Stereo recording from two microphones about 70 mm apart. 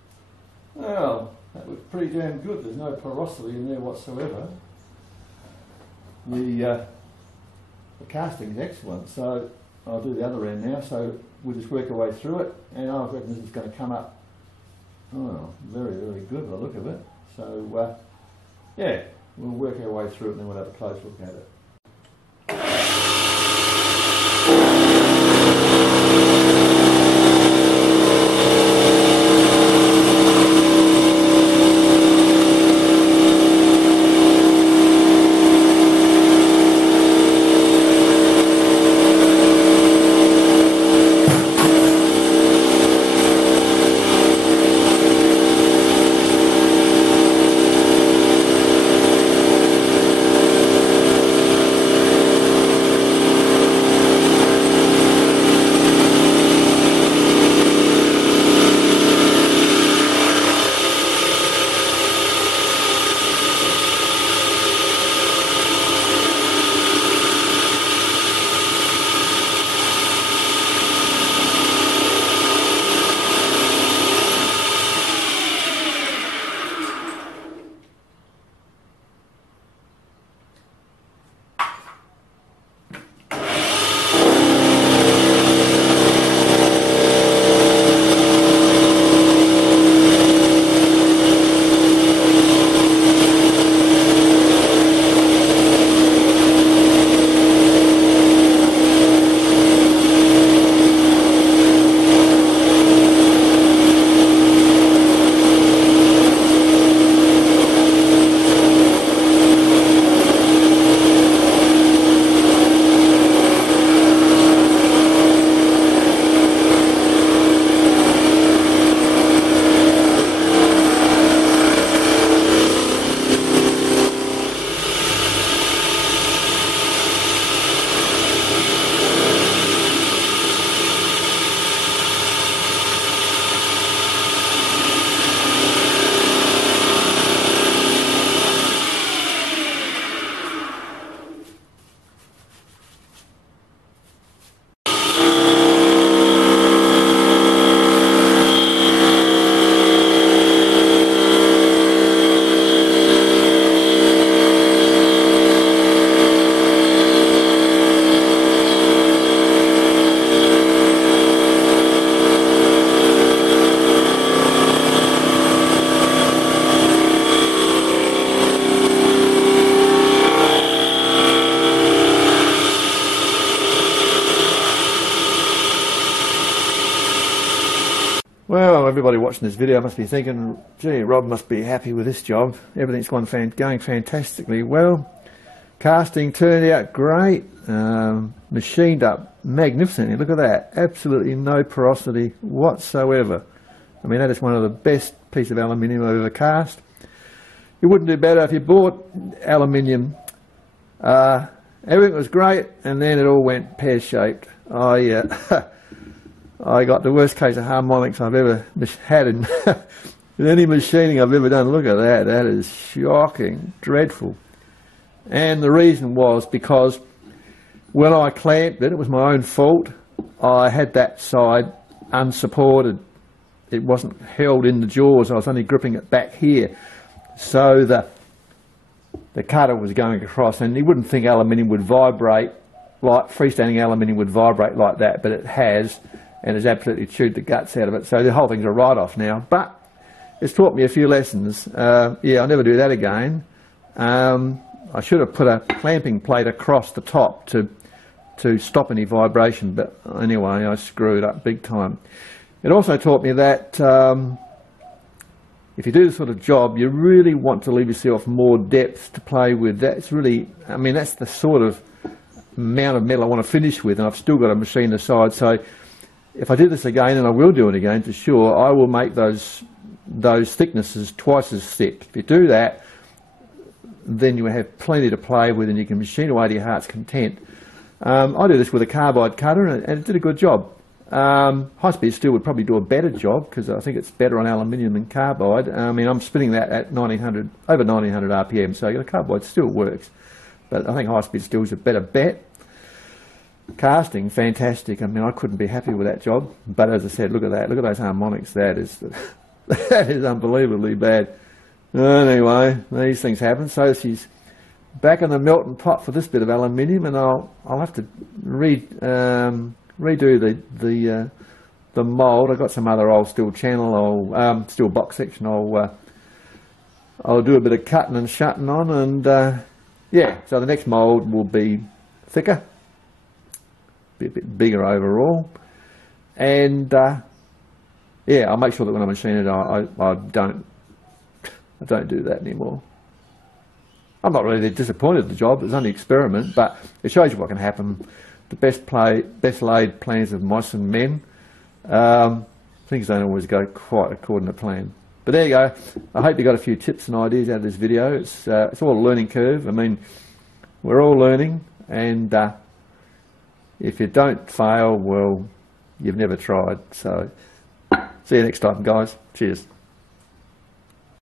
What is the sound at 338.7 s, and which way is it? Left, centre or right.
Speech, left.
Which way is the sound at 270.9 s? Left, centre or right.
Left.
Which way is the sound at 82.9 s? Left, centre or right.
Centre.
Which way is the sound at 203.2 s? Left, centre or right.
Left.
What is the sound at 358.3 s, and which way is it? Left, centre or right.
Speech, left.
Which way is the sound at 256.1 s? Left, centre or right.
Left.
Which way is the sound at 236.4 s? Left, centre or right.
Left.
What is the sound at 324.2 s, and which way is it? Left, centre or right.
Speech, left.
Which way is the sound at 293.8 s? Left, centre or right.
Left.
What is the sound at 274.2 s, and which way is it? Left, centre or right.
A man's voice, left.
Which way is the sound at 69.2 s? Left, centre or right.
Centre.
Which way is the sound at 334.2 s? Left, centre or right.
Left.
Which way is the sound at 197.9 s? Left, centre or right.
Left.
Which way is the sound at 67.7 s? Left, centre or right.
Centre.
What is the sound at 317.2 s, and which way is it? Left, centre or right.
Speech, left.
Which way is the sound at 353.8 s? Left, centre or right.
Left.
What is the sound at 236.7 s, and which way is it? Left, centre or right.
Speech, left.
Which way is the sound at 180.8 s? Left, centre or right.
Left.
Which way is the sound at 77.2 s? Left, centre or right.
Centre.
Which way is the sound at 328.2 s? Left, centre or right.
Left.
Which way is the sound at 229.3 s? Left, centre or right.
Left.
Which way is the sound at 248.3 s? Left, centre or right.
Left.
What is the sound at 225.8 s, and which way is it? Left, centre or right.
Speech, left.